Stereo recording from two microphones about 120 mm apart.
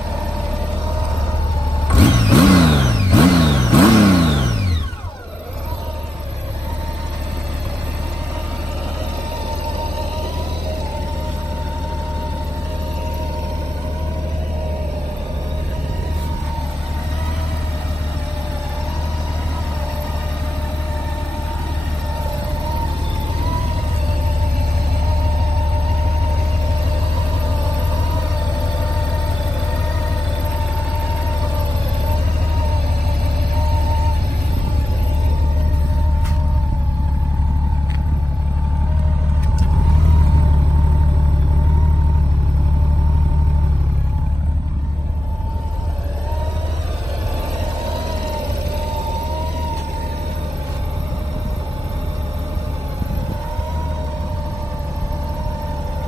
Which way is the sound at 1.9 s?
40° left (ahead or behind).